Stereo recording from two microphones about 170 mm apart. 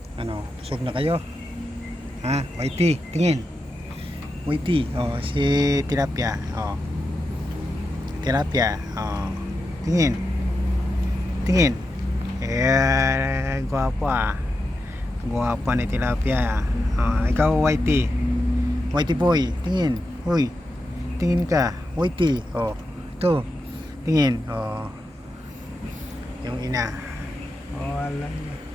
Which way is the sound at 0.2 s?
30° right (ahead or behind).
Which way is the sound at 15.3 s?
15° right (ahead or behind).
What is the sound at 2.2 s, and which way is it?
Speech, 40° right (ahead or behind).